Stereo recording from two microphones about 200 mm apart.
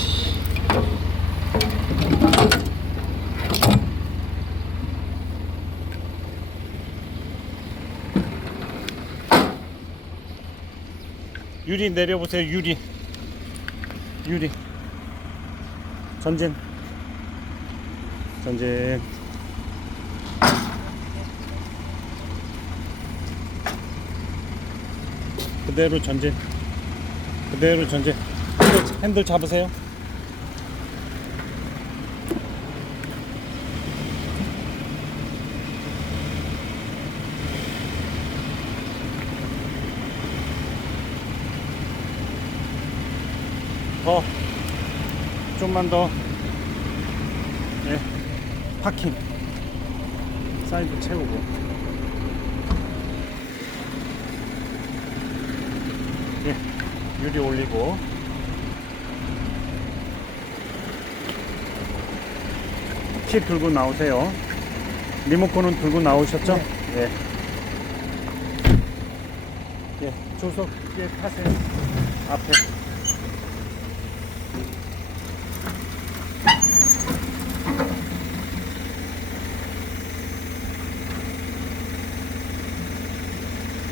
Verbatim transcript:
유리 내려보세요. 유리 유리 전진 전진. 그대로 전진 그대로 전진. 핸들, 핸들 잡으세요. 더 좀만 더. 네, 파킹 사이드 채우고. 네, 유리 올리고. 키 들고 나오세요. 리모컨은 들고 나오셨죠? 네. 예, 예, 조석 예, 타세요. 앞에.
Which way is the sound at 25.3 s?
25° right (ahead or behind).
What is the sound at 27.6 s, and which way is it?
Speech, 25° right (ahead or behind).